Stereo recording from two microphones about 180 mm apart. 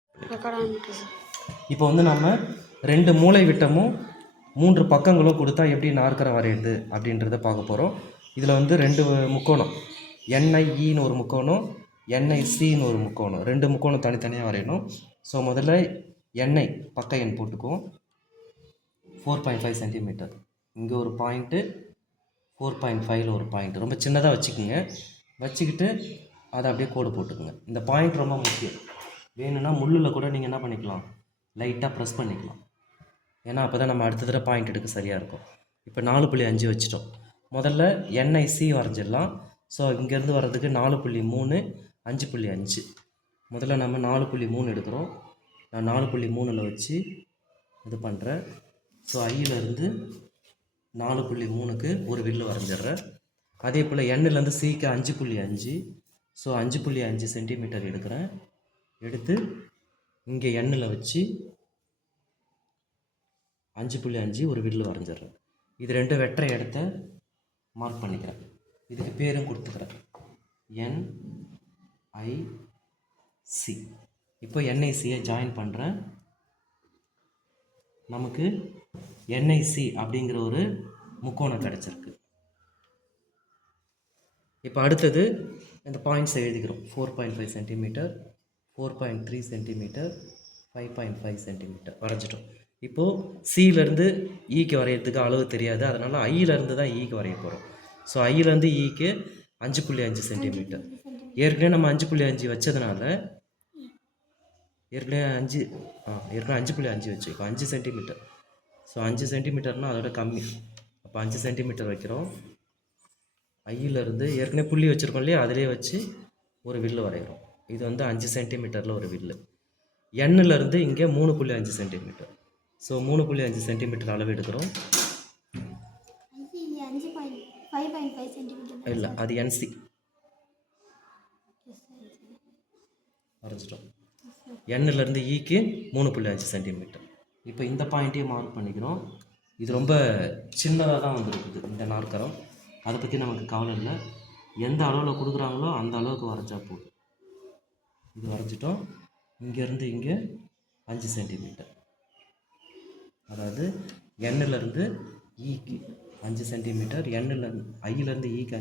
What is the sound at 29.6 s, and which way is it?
Speech, 45° left (ahead or behind).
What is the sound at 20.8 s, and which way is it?
Speech, 40° left (ahead or behind).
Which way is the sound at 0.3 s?
Centre (ahead or behind).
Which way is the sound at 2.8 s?
55° left (ahead or behind).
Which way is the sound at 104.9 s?
70° left (ahead or behind).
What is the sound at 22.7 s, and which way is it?
Speech, 40° left (ahead or behind).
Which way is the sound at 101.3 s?
70° left (ahead or behind).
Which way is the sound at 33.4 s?
55° left (ahead or behind).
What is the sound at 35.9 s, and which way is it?
Speech, 70° left (ahead or behind).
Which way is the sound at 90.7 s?
50° left (ahead or behind).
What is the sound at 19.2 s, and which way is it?
Speech, 40° left (ahead or behind).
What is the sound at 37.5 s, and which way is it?
Speech, 55° left (ahead or behind).